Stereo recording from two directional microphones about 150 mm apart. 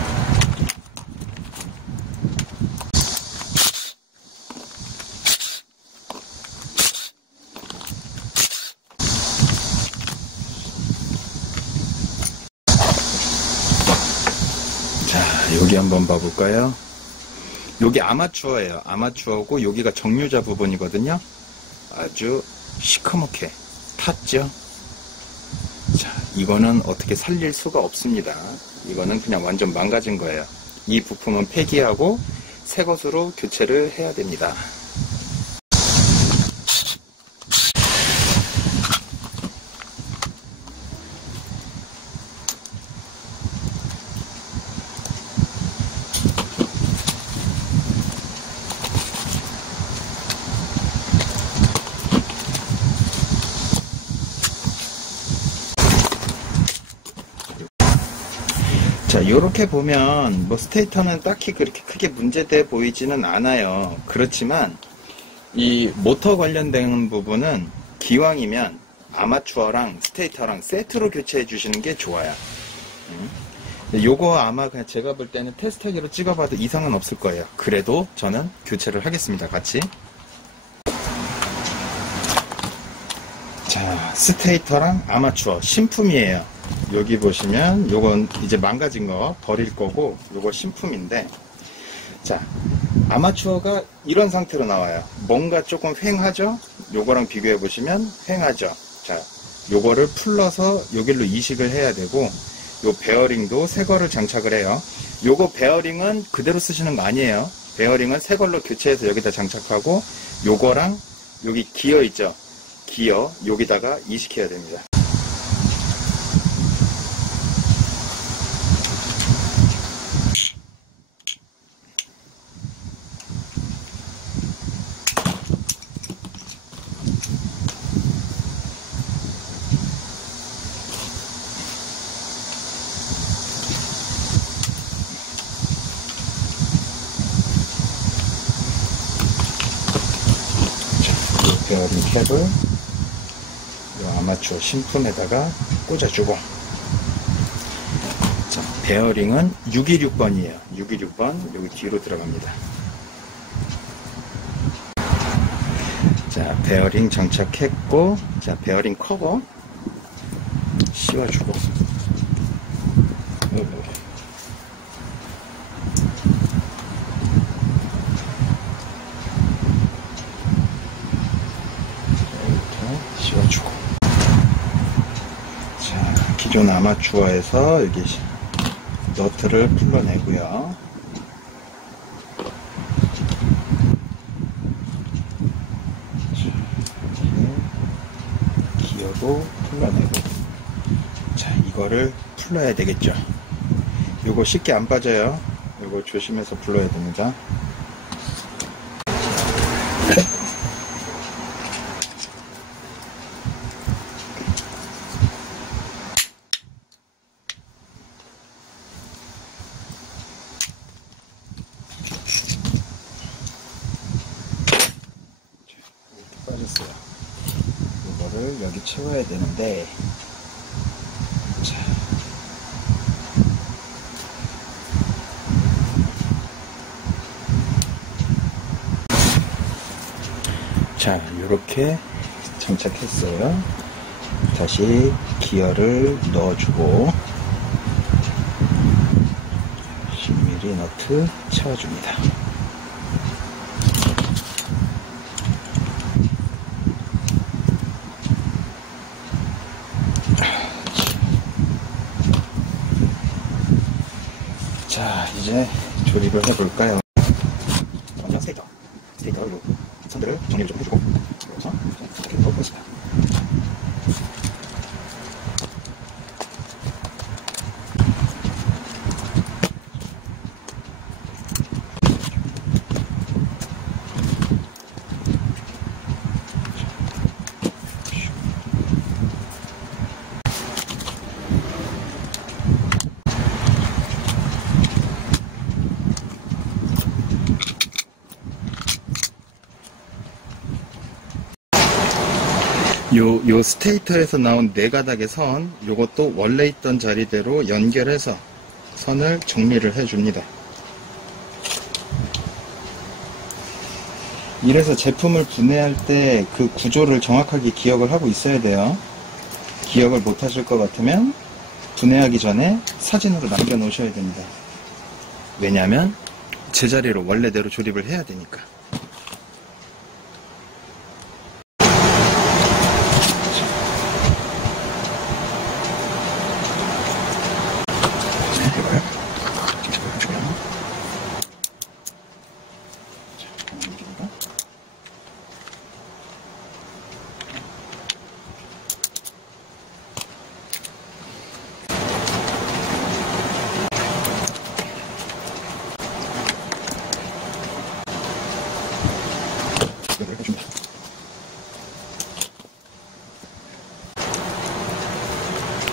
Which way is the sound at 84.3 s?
50° left (ahead or behind).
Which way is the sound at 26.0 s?
65° left (ahead or behind).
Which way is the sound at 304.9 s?
45° right (ahead or behind).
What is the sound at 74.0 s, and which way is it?
Speech, 55° left (ahead or behind).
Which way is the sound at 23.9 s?
65° left (ahead or behind).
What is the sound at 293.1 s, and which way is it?
Speech, 90° right.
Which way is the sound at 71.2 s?
60° left (ahead or behind).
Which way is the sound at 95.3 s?
55° left (ahead or behind).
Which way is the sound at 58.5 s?
50° left (ahead or behind).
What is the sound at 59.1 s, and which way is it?
Speech, 55° left (ahead or behind).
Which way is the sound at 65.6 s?
40° left (ahead or behind).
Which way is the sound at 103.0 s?
55° left (ahead or behind).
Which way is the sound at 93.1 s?
45° left (ahead or behind).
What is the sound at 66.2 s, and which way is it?
Speech, 55° left (ahead or behind).